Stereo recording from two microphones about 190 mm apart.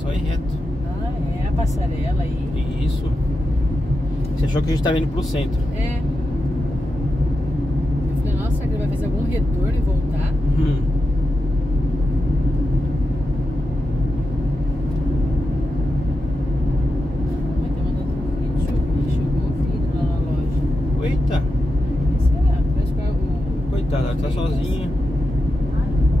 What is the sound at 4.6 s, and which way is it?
Speech, 20° left (ahead or behind).